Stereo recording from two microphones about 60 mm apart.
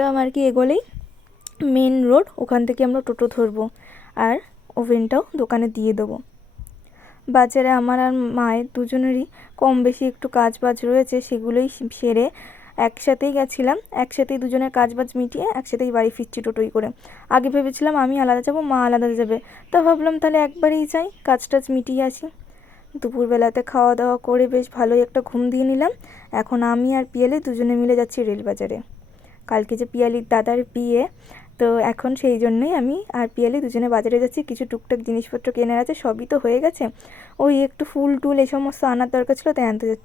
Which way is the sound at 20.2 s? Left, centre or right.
Left.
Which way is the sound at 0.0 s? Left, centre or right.
Centre.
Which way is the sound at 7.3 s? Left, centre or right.
Left.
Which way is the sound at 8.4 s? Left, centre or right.
Left.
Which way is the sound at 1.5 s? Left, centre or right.
Left.